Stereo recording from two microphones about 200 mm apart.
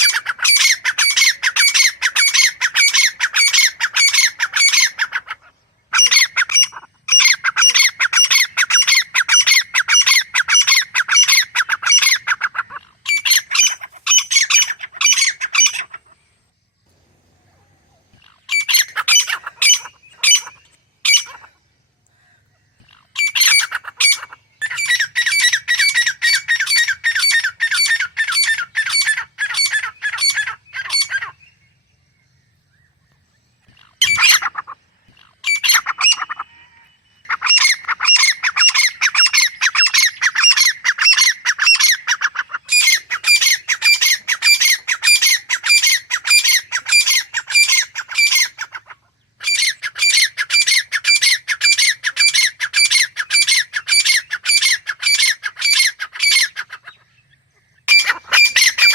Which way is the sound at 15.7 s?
35° right (ahead or behind).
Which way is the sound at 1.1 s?
Centre (ahead or behind).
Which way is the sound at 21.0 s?
5° left (ahead or behind).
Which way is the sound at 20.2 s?
10° left (ahead or behind).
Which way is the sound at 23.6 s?
5° right (ahead or behind).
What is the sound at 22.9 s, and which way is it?
Bird, 5° left (ahead or behind).